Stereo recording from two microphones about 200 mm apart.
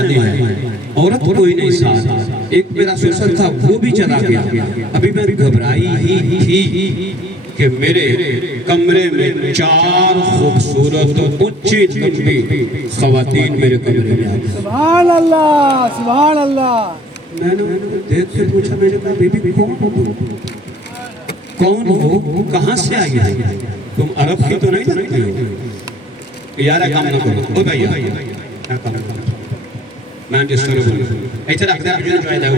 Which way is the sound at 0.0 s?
55° right (ahead or behind).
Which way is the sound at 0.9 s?
55° right (ahead or behind).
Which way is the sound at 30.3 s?
55° right (ahead or behind).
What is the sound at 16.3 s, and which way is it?
Speech, 30° right (ahead or behind).